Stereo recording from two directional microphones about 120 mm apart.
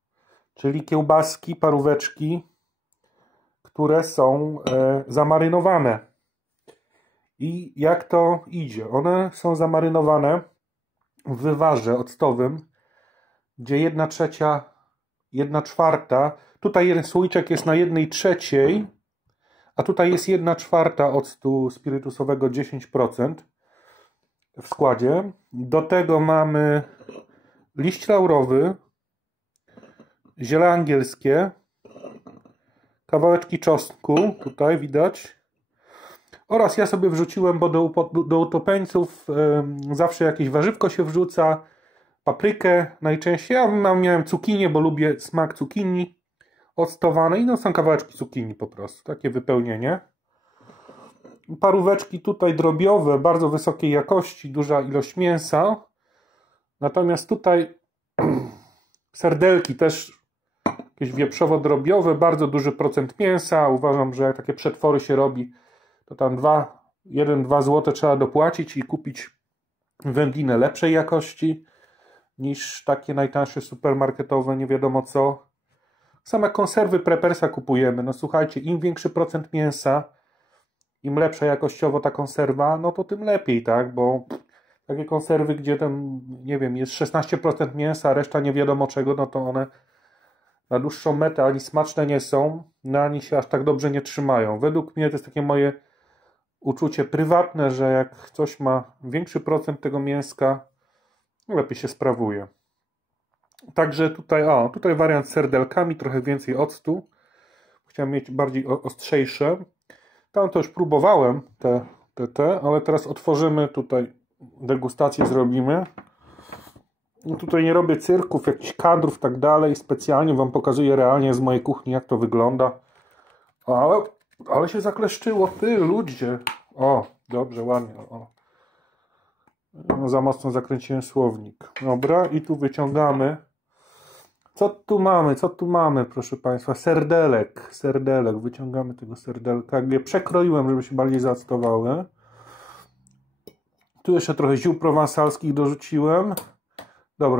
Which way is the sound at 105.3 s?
20° right (ahead or behind).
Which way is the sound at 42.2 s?
5° left (ahead or behind).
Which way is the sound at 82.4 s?
5° left (ahead or behind).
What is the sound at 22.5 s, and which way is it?
Speech, 15° left (ahead or behind).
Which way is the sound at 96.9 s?
5° left (ahead or behind).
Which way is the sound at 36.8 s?
5° left (ahead or behind).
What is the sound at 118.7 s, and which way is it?
Speech, 45° right (ahead or behind).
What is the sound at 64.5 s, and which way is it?
Speech, 35° left (ahead or behind).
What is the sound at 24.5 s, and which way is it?
Speech, 25° left (ahead or behind).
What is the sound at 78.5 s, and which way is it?
Speech, centre (ahead or behind).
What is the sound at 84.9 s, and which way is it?
Speech, 20° left (ahead or behind).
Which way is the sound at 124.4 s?
5° left (ahead or behind).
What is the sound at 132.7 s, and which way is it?
Speech, centre (ahead or behind).